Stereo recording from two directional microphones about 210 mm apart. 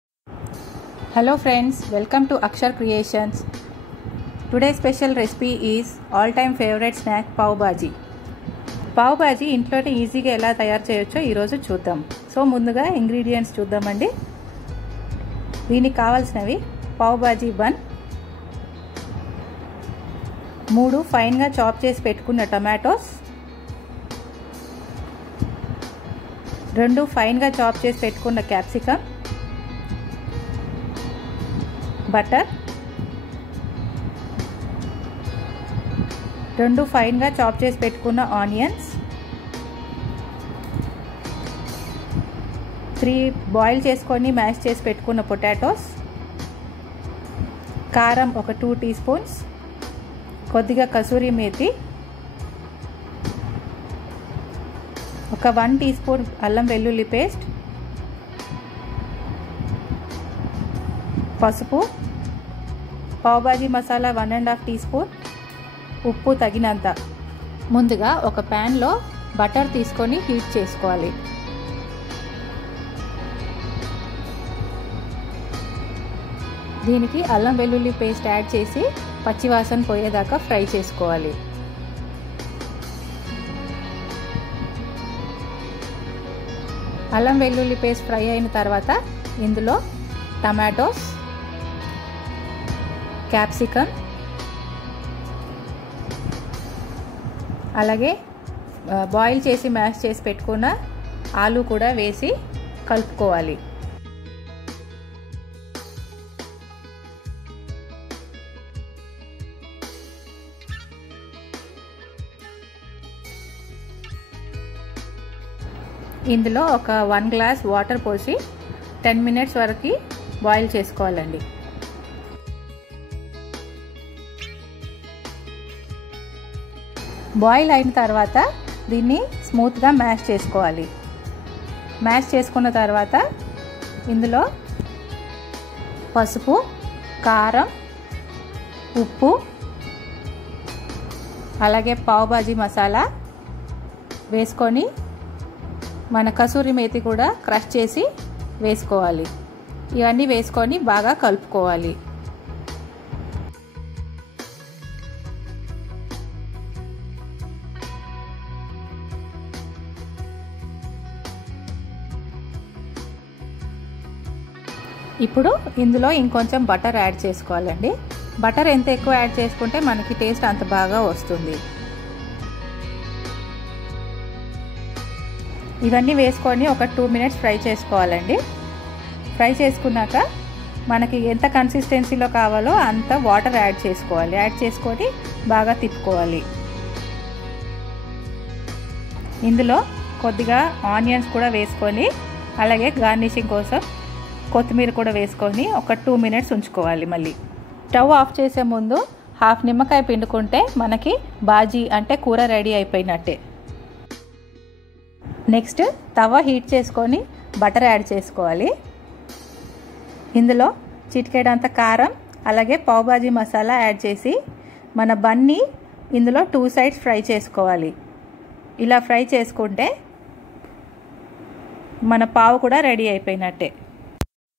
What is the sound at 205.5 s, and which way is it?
A woman's voice, 5° left (ahead or behind).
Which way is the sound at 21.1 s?
15° left (ahead or behind).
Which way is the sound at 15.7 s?
10° left (ahead or behind).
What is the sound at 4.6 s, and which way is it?
A woman's voice, 15° left (ahead or behind).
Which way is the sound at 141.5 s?
15° left (ahead or behind).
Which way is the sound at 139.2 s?
10° left (ahead or behind).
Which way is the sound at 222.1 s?
Centre (ahead or behind).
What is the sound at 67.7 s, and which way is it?
Speech, 20° left (ahead or behind).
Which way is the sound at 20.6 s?
Centre (ahead or behind).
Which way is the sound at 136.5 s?
15° left (ahead or behind).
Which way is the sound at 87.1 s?
15° left (ahead or behind).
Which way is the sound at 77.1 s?
20° left (ahead or behind).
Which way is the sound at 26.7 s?
10° left (ahead or behind).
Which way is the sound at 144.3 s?
15° left (ahead or behind).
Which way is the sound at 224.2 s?
Centre (ahead or behind).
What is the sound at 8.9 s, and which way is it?
A woman's voice, 5° left (ahead or behind).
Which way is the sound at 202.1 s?
Centre (ahead or behind).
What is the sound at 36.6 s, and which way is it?
A woman's voice, 10° left (ahead or behind).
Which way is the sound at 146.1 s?
20° left (ahead or behind).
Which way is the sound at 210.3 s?
10° left (ahead or behind).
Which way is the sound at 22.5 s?
10° left (ahead or behind).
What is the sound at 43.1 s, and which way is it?
A woman's voice, 10° left (ahead or behind).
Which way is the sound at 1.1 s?
20° left (ahead or behind).